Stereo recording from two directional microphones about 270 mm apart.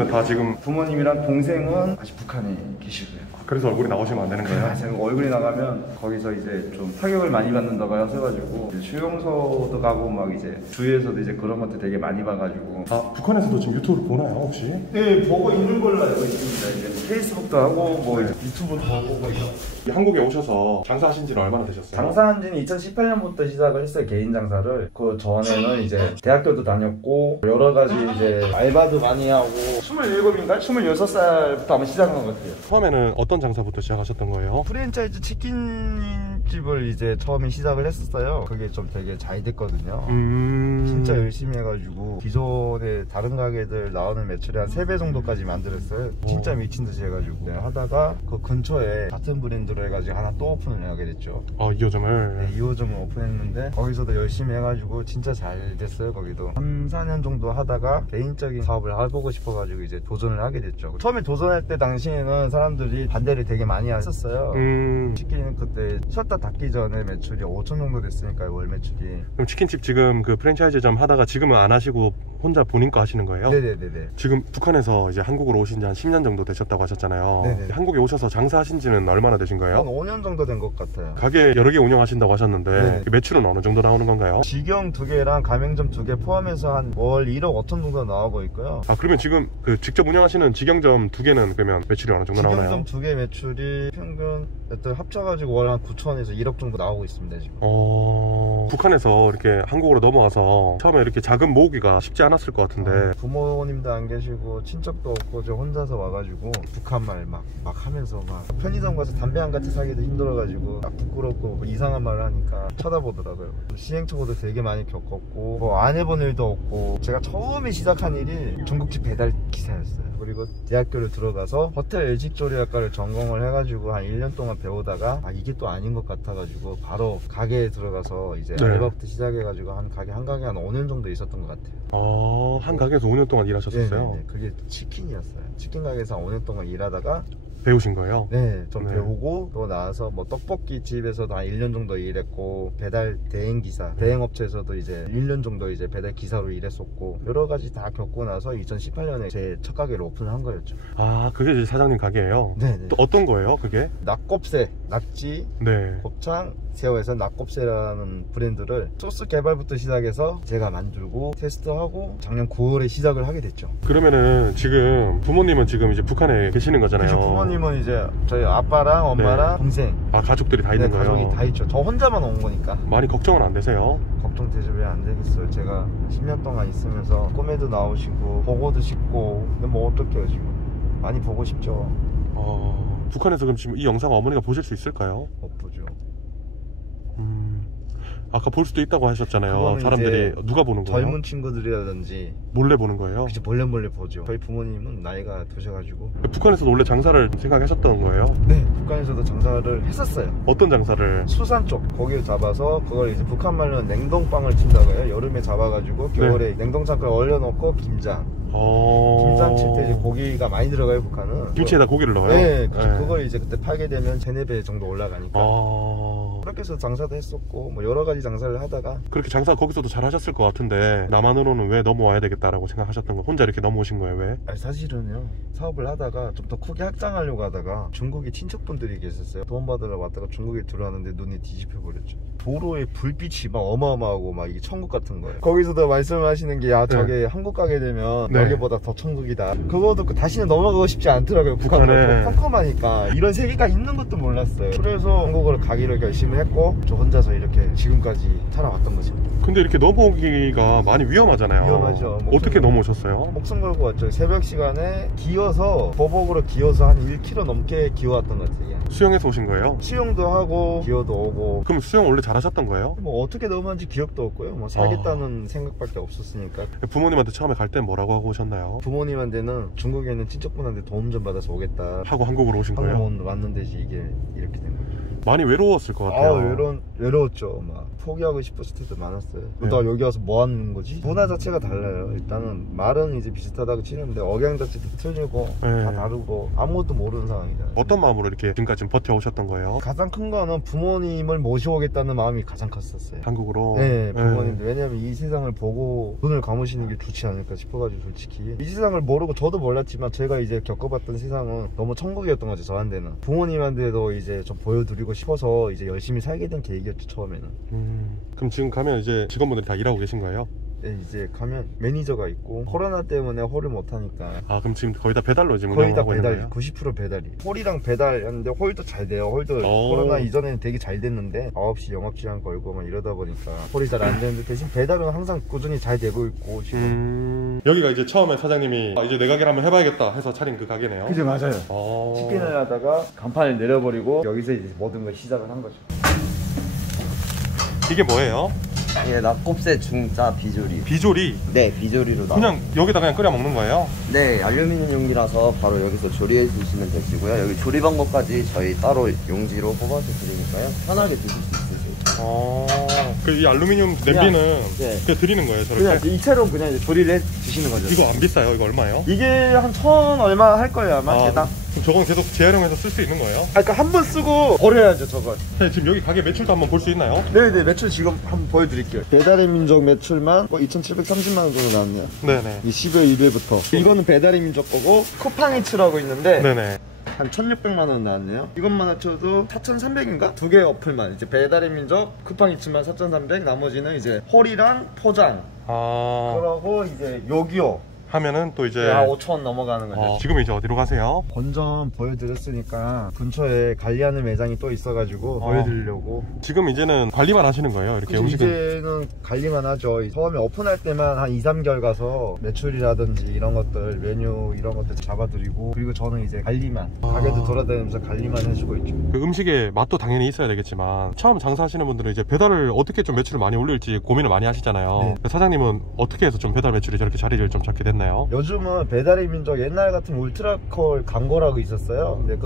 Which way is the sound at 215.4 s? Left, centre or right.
Right.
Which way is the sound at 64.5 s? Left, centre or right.
Right.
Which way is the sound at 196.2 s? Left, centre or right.
Right.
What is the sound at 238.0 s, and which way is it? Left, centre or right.
Speech, right.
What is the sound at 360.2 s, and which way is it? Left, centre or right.
Speech, centre.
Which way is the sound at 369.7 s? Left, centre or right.
Left.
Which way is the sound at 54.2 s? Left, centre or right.
Centre.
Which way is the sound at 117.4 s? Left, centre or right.
Right.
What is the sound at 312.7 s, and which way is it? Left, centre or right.
Speech, right.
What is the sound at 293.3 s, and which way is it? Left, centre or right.
Speech, right.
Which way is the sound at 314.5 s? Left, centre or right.
Right.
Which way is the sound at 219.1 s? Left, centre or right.
Right.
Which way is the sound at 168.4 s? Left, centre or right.
Centre.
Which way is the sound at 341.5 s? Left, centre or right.
Left.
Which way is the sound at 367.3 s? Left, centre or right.
Centre.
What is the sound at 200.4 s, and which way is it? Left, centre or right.
Speech, right.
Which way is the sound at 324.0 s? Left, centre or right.
Right.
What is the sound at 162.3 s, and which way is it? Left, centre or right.
Speech, centre.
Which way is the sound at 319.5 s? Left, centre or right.
Right.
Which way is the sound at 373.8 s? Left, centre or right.
Left.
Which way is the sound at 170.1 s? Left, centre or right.
Right.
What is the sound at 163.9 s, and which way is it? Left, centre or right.
Speech, right.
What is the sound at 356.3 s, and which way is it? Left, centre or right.
Speech, centre.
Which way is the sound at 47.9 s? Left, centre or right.
Centre.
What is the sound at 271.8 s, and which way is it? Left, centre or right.
Speech, right.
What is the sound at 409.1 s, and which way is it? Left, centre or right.
Speech, centre.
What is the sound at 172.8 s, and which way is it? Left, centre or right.
Speech, right.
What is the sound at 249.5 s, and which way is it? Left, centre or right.
Speech, right.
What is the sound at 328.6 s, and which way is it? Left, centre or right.
A man's voice, centre.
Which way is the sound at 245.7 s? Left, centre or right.
Centre.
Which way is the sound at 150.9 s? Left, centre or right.
Right.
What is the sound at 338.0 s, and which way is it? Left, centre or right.
Speech, centre.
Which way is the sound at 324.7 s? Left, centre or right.
Centre.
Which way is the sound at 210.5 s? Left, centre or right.
Centre.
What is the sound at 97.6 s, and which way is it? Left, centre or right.
Speech, right.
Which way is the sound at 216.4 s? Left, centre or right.
Centre.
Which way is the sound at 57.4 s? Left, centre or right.
Centre.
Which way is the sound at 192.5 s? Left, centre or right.
Right.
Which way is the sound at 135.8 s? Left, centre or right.
Centre.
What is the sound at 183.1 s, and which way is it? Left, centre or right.
Speech, right.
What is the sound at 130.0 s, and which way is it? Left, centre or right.
Speech, centre.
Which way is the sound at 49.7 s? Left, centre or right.
Centre.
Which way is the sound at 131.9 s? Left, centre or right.
Right.